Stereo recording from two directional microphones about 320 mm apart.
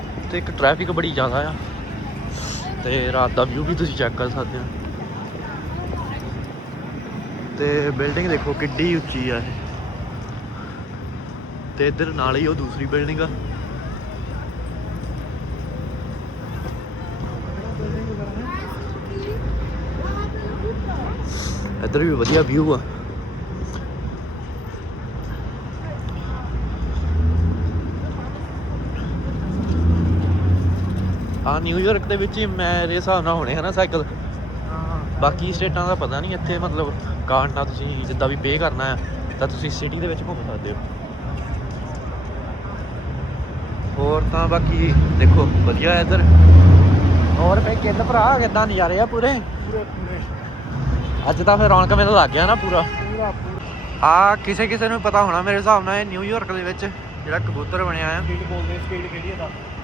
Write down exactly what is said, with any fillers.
ਤੇ ਇੱਕ ਟ੍ਰੈਫਿਕ ਬੜੀ ਜ਼ਿਆਦਾ ਆ ਤੇ ਰਾਤ ਦਾ ਵਿਊ ਵੀ ਤੁਸੀਂ ਚੈੱਕ ਕਰ ਸਕਦੇ ਹੋ। ਤੇ ਬਿਲਡਿੰਗ ਦੇਖੋ ਕਿੱਡੀ ਉੱਚੀ ਆ ਇਹ, ਤੇ ਇੱਧਰ ਨਾਲ ਹੀ ਉਹ ਦੂਸਰੀ ਬਿਲਡਿੰਗ ਆ। ਇੱਧਰ ਵੀ ਵਧੀਆ ਵਿਊ ਆ। ਆ ਨਿਊਯਾਰਕ ਦੇ ਵਿੱਚ ਹੀ ਮੇਰੇ ਹਿਸਾਬ ਨਾਲ ਹੋਣੇ ਹੈ ਨਾ ਸਾਈਕਲ, ਬਾਕੀ ਸਟੇਟਾਂ ਦਾ ਪਤਾ ਨਹੀਂ। ਇੱਥੇ ਮਤਲਬ ਕਾਰਡ ਨਾਲ ਤੁਸੀਂ ਜਿੱਦਾਂ ਵੀ ਪੇ ਕਰਨਾ ਆ ਤਾਂ ਤੁਸੀਂ ਸਿਟੀ ਦੇ ਵਿੱਚ ਘੁੰਮ ਸਕਦੇ ਹੋ। ਹੋਰ ਤਾਂ ਬਾਕੀ ਦੇਖੋ ਵਧੀਆ ਇੱਧਰ। ਹੋਰ ਭਾਈ ਕਿੱਲ ਭਰਾ ਕਿੱਦਾਂ ਨਜ਼ਾਰੇ ਆ ਪੂਰੇ ਪੂਰੇ ਪੂਰੇ ਅੱਜ ਤਾਂ ਫਿਰ ਰੌਣਕ ਮੇਲਾ ਲੱਗ ਗਿਆ ਨਾ ਪੂਰਾ। ਆ ਕਿਸੇ ਕਿਸੇ ਨੂੰ ਪਤਾ ਹੋਣਾ ਮੇਰੇ ਹਿਸਾਬ ਨਾਲ ਇਹ ਨਿਊਯਾਰਕ ਦੇ ਵਿੱਚ ਜਿਹੜਾ ਕਬੂਤਰ ਬਣਿਆ ਆ।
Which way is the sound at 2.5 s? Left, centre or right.
Left.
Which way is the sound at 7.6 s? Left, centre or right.
Centre.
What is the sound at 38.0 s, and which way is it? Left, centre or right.
Speech, left.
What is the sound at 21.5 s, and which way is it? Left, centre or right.
Speech, centre.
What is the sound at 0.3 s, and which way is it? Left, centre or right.
Speech, centre.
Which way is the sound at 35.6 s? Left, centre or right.
Centre.